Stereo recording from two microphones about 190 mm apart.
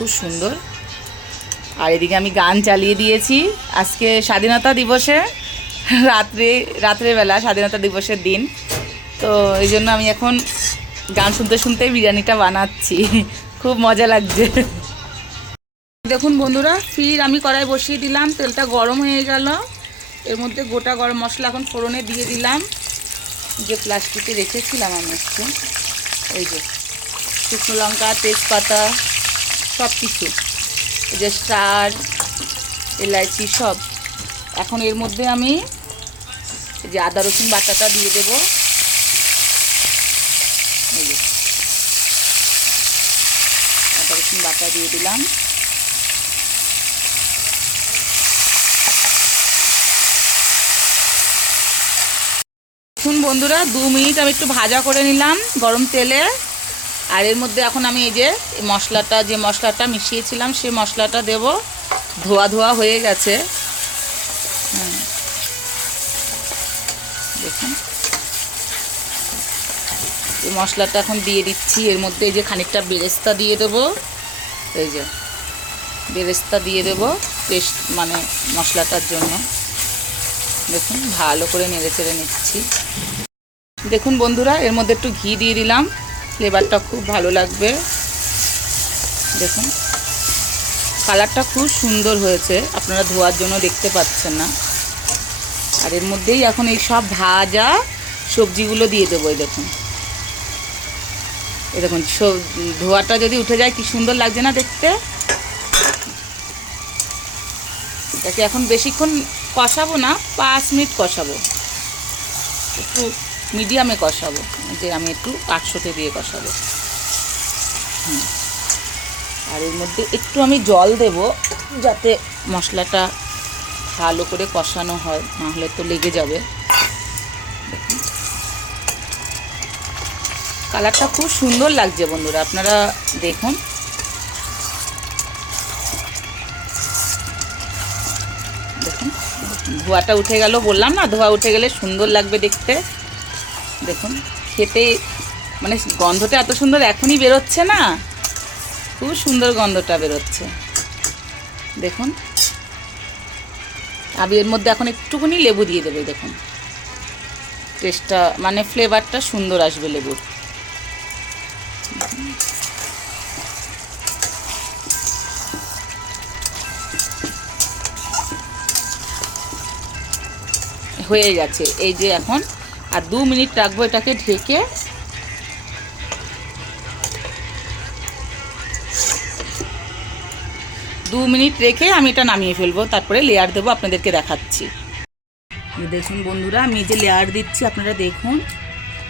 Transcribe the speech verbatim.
খুব সুন্দর। আর এদিকে আমি গান চালিয়ে দিয়েছি। আজকে স্বাধীনতা দিবসে রাত্রে রাত্রেবেলা স্বাধীনতা দিবসের দিন, তো এই জন্য আমি এখন গান শুনতে শুনতে বিরিয়ানিটা বানাচ্ছি, খুব মজা লাগছে। দেখুন বন্ধুরা, ফির আমি কড়াই বসিয়ে দিলাম, তেলটা গরম হয়ে গেল। এর মধ্যে গোটা গরম মশলা এখন ফোড়নে দিয়ে দিলাম, যে প্লাস্টিকে রেখেছিলাম আমি একটু, এই যে শুকনো লঙ্কা, তেজপাতা, সব কিছু, এই যে স্টার, এলাইচি সব। এখন এর মধ্যে আমি এই যে আদা রসুন বাটাটা দিয়ে দেবো, এই যে আদা রসুন বাটা দিয়ে দিলাম। শুন বন্ধুরা, দু মিনিট আমি একটু ভাজা করে নিলাম গরম তেলে। আর এর মধ্যে এখন আমি এই যে মশলাটা, যে মশলাটা মিশিয়েছিলাম সেই মশলাটা দেব। ধোয়া ধোয়া হয়ে গেছে, হ্যাঁ দেখুন এই মশলাটা এখন দিয়ে দিচ্ছি। এর মধ্যে এই যে খানিকটা বেরেস্তা দিয়ে দেবো, এই যে বেরেস্তা দিয়ে দেবো টেস্ট মানে মশলাটার জন্য। দেখুন ভালো করে নেড়ে চেড়ে নিচ্ছি। দেখুন বন্ধুরা, এর মধ্যে একটু ঘি দিয়ে দিলাম, ফ্লেভারটা খুব ভালো লাগবে। দেখুন কালারটা খুব সুন্দর হয়েছে, আপনারা ধোয়ার জন্য দেখতে পাচ্ছেন না। আর এর মধ্যেই এখন এই সব ভাজা সবজিগুলো দিয়ে দেবো। এই দেখুন, এই দেখুন ধোয়াটা যদি উঠে যায় কি সুন্দর লাগছে না দেখতে। এটাকে এখন বেশিক্ষণ কষাবো না, পাঁচ মিনিট কষাবো, একটু মিডিয়ামে কষাবো, যে আমি একটু আটশোতে দিয়ে কষাবো। হুম আর এর মধ্যে একটু আমি জল দেব, যাতে মশলাটা ভালো করে কষানো হয়, নাহলে তো লেগে যাবে। কালারটা খুব সুন্দর লাগছে বন্ধুরা, আপনারা দেখুন। দেখুন ধোয়াটা উঠে গেল, বললাম না ধোয়া উঠে গেলে সুন্দর লাগবে দেখতে। দেখুন খেতে মানে গন্ধটা এত সুন্দর এখনই বেরোচ্ছে না, খুব সুন্দর গন্ধটা বেরোচ্ছে। দেখুন আমি এর মধ্যে এখন একটুখানি লেবু দিয়ে দেবো। দেখুন টেস্টটা মানে ফ্লেভারটা সুন্দর আসবে লেবুর। হয়ে গেছে এই যে এখন, আর দু মিনিট রাখবো এটাকে ঢেকে। দু মিনিট রেখে আমি এটা নামিয়ে ফেলবো, তারপরে লেয়ার দেবো, আপনাদেরকে দেখাচ্ছি। দেখুন বন্ধুরা, আমি যে লেয়ার দিচ্ছি আপনারা দেখুন,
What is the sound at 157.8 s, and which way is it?
Speech, 5° right (ahead or behind).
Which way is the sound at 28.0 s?
5° right (ahead or behind).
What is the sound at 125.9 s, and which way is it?
Speech, centre (ahead or behind).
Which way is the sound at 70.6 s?
Centre (ahead or behind).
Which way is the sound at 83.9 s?
Centre (ahead or behind).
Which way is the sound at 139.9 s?
5° right (ahead or behind).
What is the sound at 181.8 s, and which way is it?
Speech, 5° right (ahead or behind).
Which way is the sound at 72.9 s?
20° right (ahead or behind).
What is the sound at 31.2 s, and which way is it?
Frying, 5° right (ahead or behind).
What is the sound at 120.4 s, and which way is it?
Speech, 15° right (ahead or behind).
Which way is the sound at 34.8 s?
10° right (ahead or behind).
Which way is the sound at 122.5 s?
5° right (ahead or behind).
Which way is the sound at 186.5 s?
50° left (ahead or behind).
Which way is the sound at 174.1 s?
25° right (ahead or behind).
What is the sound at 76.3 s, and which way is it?
Speech, centre (ahead or behind).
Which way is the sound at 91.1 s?
Centre (ahead or behind).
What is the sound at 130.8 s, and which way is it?
Speech, 5° right (ahead or behind).